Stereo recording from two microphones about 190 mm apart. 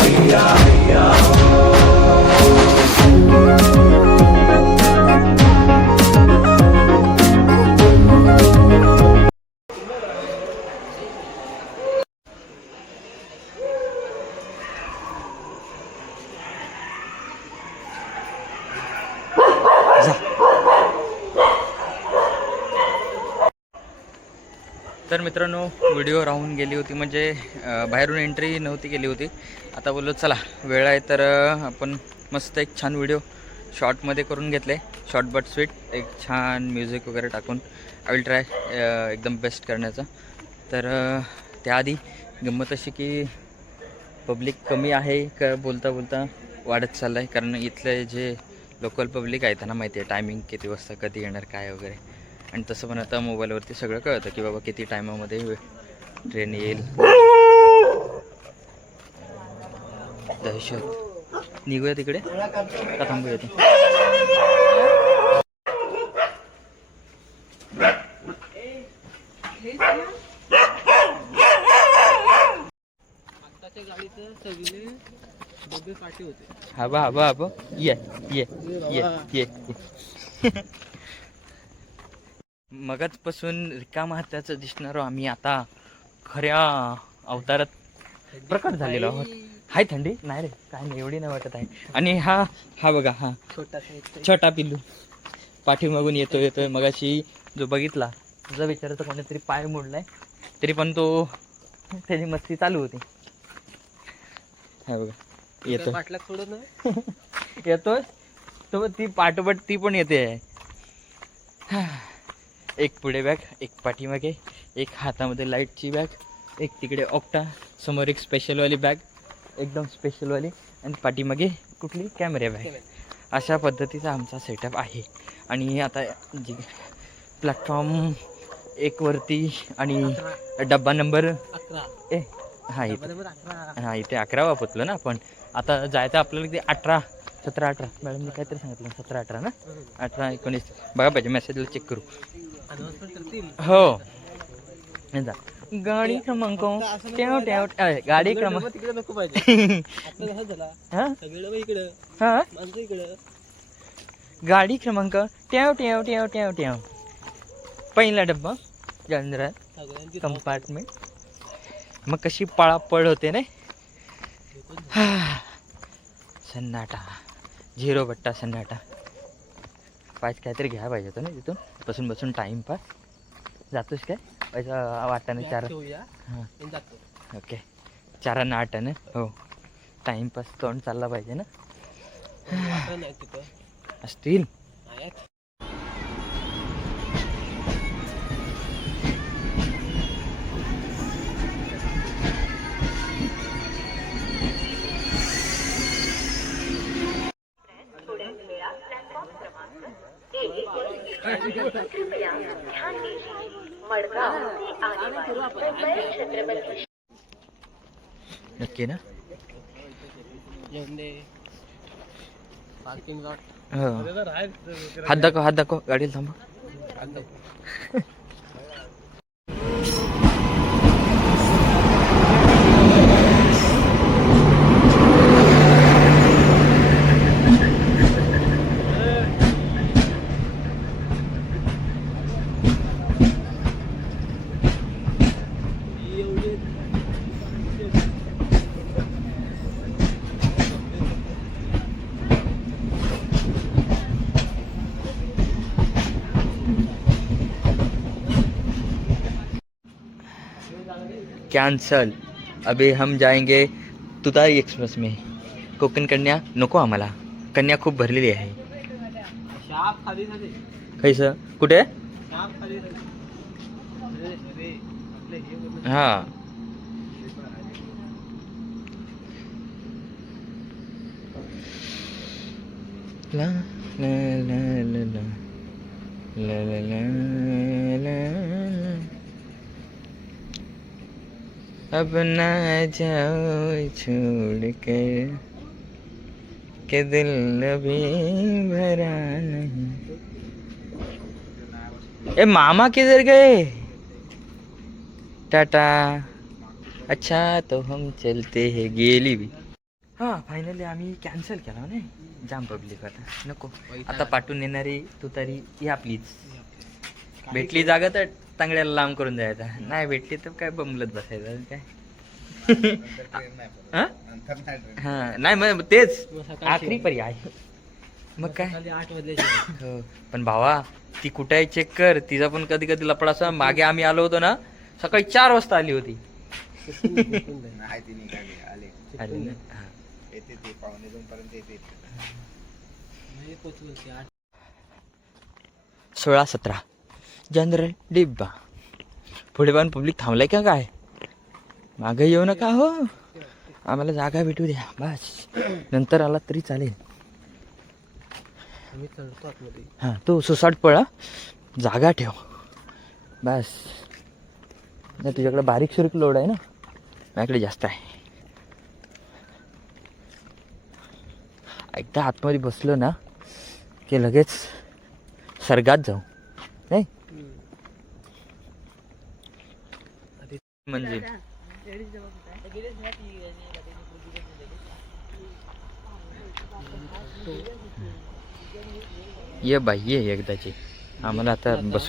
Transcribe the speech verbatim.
तर मित्रांनो व्हिडिओ राहून गेली होती, म्हणजे बाहेरून एंट्री नव्हती केली होती. आता बोललो चला वेळ आहे तर आपण मस्त एक छान व्हिडिओ शॉर्टमध्ये करून घेतले, शॉर्ट बट स्वीट, एक छान म्युझिक वगैरे टाकून आय विल ट्राय एकदम बेस्ट करण्याचा. तर त्याआधी गंमत अशी की पब्लिक कमी आहे का बोलता बोलता वाढत चाललं आहे, कारण इथले जे लोकल पब्लिक आहे त्यांना माहिती आहे टायमिंग किती वाजता कधी येणार काय वगैरे. आणि तसं पण आता मोबाईलवरती सगळं कळतं की बाबा किती टायमामध्ये ट्रेन येईल. दहशत निघूया तिकडे का थांबूया ते. आत्ताच्या गाडीचं सगळे डबे काटे होते. हा बा हा बा हा बा ये ये ये ये मगाचपासून रिकामा हाताचं दिसणारो आम्ही आता खऱ्या अवतारात प्रकट झालेलो आहोत. हाय थंडी नाही रे, काय नाही एवढी नाही वाटत आहे. आणि हा हा बघा हा छोटा पिल्लू पाठीमागून येतो येतोय. मगाशी जो बघितला तुझा विचारायचा कोणीतरी पाय मोडलाय तरी पण तो त्याची मस्ती चालू होती. हा बघा येतोय येतोय तो, ती पाठोपाठ ती पण येते. एक पुढे बॅग, एक पाठीमागे, एक हातामध्ये लाईटची बॅग, एक तिकडे ऑक्टा, समोर एक स्पेशलवाली बॅग एकदम स्पेशलवाली, आणि पाठीमागे कुठली कॅमेरा बॅग. अशा पद्धतीचा आमचा सेटअप आहे. आणि आता जी प्लॅटफॉर्म एकवरती आणि डब्बा नंबर ए हां इथे हां इथे अकरावा पोचलो ना आपण. आता जायचं आपल्याला ते अठरा सतरा अठरा मॅडमने काहीतरी सांगितलं, सतरा अठरा ना अठरा एकोणीस बघा पाहिजे, मेसेजला चेक करू. हो जा गाडी क्रमांक टेव टेव गाडी क्रमांक हां गाडी क्रमांक टेव टेव टेव टेव टेव पहिला डब्बा जनरल कंपार्टमेंट. मग कशी पळापळ होते ना. सन्नाटा झिरो बट्टा सन्नाटा. पाच काहीतरी घ्यायला पाहिजे होतं ना तिथून बसून बसून टाईमपास. जातोस काय पैसा वाटानं चार हां ओके चारांना आठानं हो टाईमपास तोंड चालला पाहिजे ना. असतील नक्की ना? Parking lot. हात दाखव, हात दाखव, गाडीला थांबा. कॅन्सल. अबे हम जाएंगे तुतारी एक्सप्रेस में. कोकण कन्या नको आम्हाला, कन्या खूप भरलेली आहे. कैसं कुठे? हां ला ला ला ला ला ला ला ला. अब ना जाओ छोड़ कर के दिल अभी भरा नहीं. ए मामा किधर गए? टाटा. अच्छा तो हम चलते हैं. गेली भी. हां फायनली आम्ही कॅन्सल केला नाही. जाम पब्लिक आता नको. आता पाठवून येणारी तुतारी या प्लीज. भेटली जागा तर तांगड्याला लांब करून जायचा, नाही भेटली तर काय बमलत बसायचं काय. हा नाही मग तेच आखरी पर्याय मग काय. हो पण भावा ती कुठे आहे चेक कर. तिचा पण कधी कधी लपडासा. मागे आम्ही आलो होतो ना, सकाळी चार वाजता आली होती. सोळा सतरा जनरल डिब्बा. पुढे पण पब्लिक थांबलाय का काय? मागे येऊ नका हो, आम्हाला जागा भेटू द्या बस. नंतर आला तरी चालेल. हां तो सुसाट पळा, जागा ठेव बस. नाही तुझ्याकडे बारीक सुरीक लोड आहे ना, माझ्याकडे जास्त आहे. एकदा आतमध्ये बसलो ना की लगेच सर्गात जाऊ नाही. म्हणजे ये बाई ये एकदाची. आम्हाला आता बसू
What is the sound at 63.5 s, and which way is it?
Dog, 55° right (ahead or behind).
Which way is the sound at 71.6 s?
40° right (ahead or behind).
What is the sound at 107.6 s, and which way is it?
Speech, 5° left (ahead or behind).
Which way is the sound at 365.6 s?
Centre (ahead or behind).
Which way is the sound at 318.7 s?
70° right (ahead or behind).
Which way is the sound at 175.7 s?
20° right (ahead or behind).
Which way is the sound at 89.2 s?
20° right (ahead or behind).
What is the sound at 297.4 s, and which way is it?
Speech, 10° left (ahead or behind).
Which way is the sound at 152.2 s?
10° right (ahead or behind).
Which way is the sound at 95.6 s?
35° left (ahead or behind).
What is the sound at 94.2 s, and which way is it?
Speech, 40° left (ahead or behind).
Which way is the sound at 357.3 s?
Centre (ahead or behind).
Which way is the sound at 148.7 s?
15° right (ahead or behind).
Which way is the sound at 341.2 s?
30° left (ahead or behind).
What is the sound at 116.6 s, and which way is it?
Speech, 35° left (ahead or behind).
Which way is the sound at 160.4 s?
Centre (ahead or behind).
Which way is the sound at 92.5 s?
35° left (ahead or behind).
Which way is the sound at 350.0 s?
10° right (ahead or behind).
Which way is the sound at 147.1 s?
5° right (ahead or behind).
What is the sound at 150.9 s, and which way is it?
Speech, 10° right (ahead or behind).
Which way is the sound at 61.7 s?
10° right (ahead or behind).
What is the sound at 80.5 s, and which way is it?
Speech, 10° right (ahead or behind).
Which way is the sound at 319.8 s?
Centre (ahead or behind).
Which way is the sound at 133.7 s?
Centre (ahead or behind).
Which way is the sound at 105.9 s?
5° right (ahead or behind).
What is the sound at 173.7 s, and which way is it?
Speech, 5° right (ahead or behind).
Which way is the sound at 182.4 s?
Centre (ahead or behind).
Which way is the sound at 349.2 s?
55° right (ahead or behind).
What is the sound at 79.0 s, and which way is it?
Speech, 65° left (ahead or behind).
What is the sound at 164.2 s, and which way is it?
Cricket, 15° right (ahead or behind).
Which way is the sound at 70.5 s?
45° right (ahead or behind).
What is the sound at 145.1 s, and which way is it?
Speech, centre (ahead or behind).